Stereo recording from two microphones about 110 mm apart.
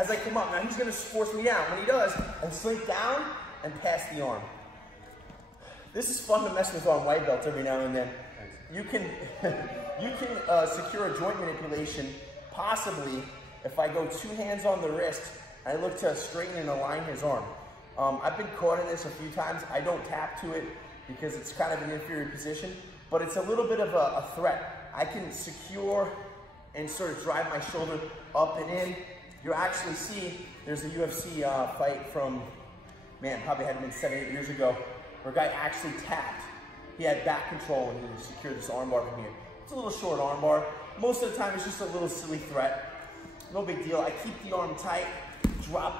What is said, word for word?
As I come up, now he's gonna force me down. When he does, I slink down and pass the arm. This is fun to mess with on white belts every now and then. You can, you can uh, secure a joint manipulation, possibly, if I go two hands on the wrist, I look to straighten and align his arm. Um, I've been caught in this a few times. I don't tap to it because it's kind of an inferior position, but it's a little bit of a, a threat. I can secure and sort of drive my shoulder up and in. You'll actually see, there's a U F C uh, fight from, man, probably had been seven, eight years ago, where a guy actually tapped. He had back control and he secured this armbar from here. It's a little short armbar. Most of the time, it's just a little silly threat. No big deal. I keep the arm tight, drop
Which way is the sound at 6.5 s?
25° left (ahead or behind).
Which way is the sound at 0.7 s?
15° left (ahead or behind).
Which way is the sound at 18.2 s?
20° left (ahead or behind).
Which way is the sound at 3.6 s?
40° left (ahead or behind).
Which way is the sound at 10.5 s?
25° left (ahead or behind).